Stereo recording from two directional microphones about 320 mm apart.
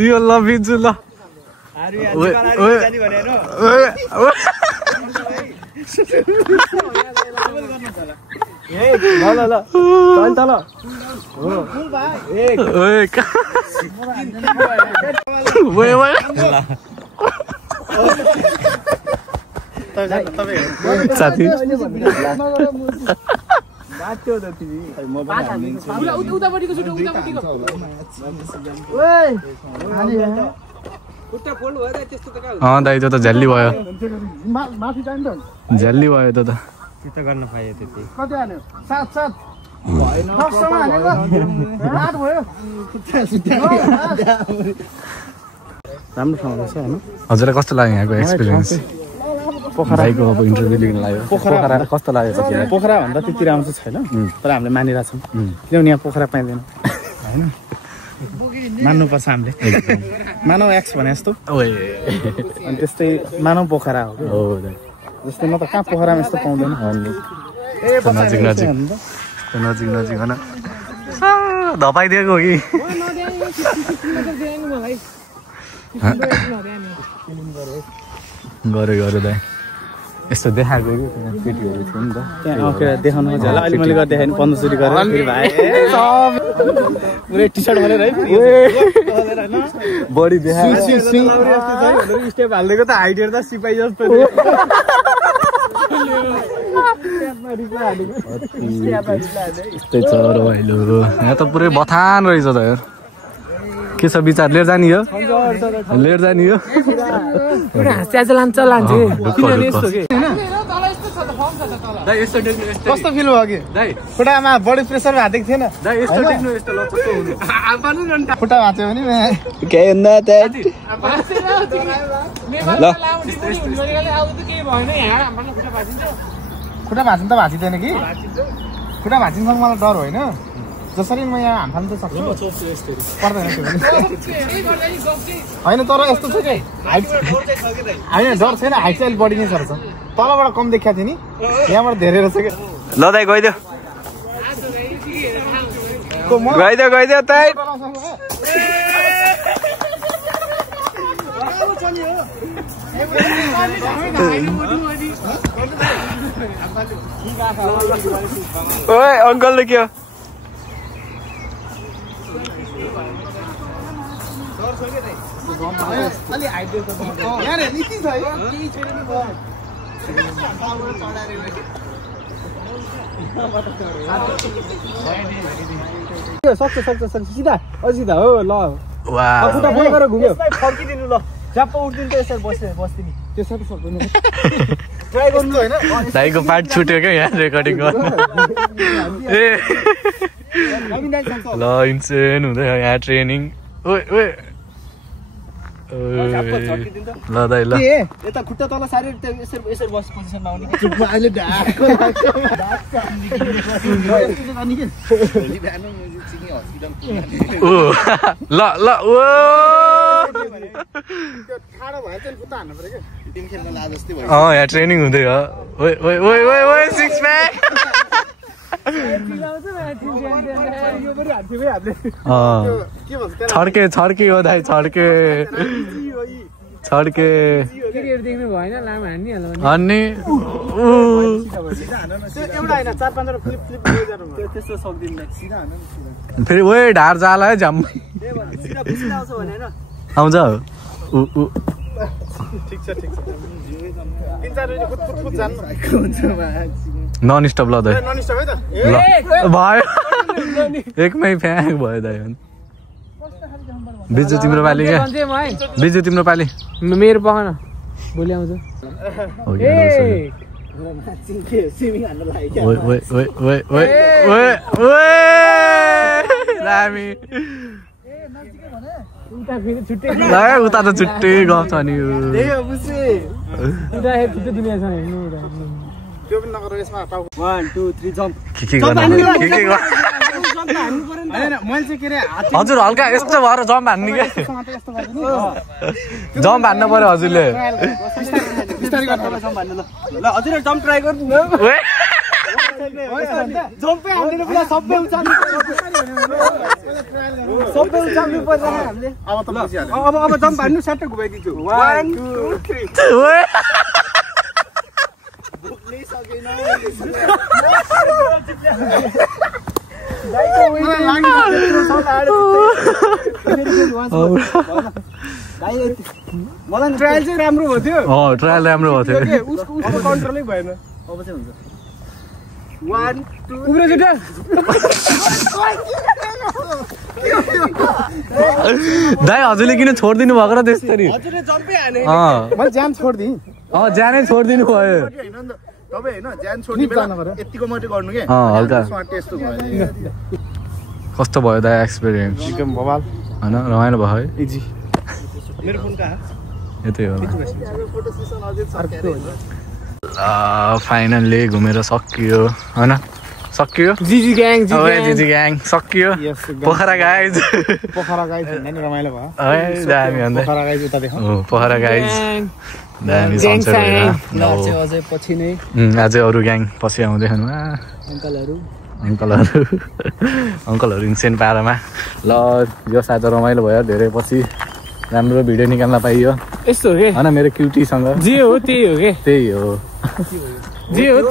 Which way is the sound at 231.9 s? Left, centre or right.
Left.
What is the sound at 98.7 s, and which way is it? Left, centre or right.
Speech, centre.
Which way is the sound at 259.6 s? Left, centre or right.
Centre.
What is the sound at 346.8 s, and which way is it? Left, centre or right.
Speech, centre.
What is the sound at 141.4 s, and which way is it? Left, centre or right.
Speech, right.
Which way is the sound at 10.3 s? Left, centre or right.
Centre.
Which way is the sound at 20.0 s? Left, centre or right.
Centre.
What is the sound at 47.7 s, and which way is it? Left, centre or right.
Speech, centre.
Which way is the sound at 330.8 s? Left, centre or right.
Centre.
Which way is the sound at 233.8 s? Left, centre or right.
Centre.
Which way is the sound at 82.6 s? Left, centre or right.
Centre.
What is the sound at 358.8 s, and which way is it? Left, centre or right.
Speech, left.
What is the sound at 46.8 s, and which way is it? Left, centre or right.
A man's voice, centre.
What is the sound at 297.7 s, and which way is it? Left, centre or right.
Speech, centre.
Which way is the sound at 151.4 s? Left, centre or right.
Right.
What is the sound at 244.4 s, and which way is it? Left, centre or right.
Speech, centre.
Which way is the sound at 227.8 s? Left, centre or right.
Left.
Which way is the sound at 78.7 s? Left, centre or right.
Centre.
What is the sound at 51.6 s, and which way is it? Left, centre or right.
Speech, centre.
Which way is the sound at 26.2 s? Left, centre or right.
Centre.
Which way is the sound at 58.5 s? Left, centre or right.
Right.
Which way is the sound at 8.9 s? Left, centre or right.
Centre.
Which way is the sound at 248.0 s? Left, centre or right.
Centre.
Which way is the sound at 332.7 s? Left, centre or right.
Centre.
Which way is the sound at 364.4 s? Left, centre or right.
Left.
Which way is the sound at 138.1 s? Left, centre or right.
Centre.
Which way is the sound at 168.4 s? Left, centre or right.
Right.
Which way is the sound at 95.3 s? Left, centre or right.
Centre.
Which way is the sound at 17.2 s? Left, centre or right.
Centre.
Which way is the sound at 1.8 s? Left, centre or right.
Right.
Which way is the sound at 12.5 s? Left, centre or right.
Centre.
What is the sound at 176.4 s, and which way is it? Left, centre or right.
Speech, centre.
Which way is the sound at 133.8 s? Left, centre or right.
Right.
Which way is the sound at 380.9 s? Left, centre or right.
Left.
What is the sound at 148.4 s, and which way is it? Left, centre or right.
Sheep, right.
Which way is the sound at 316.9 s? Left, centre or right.
Centre.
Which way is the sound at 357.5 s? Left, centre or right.
Centre.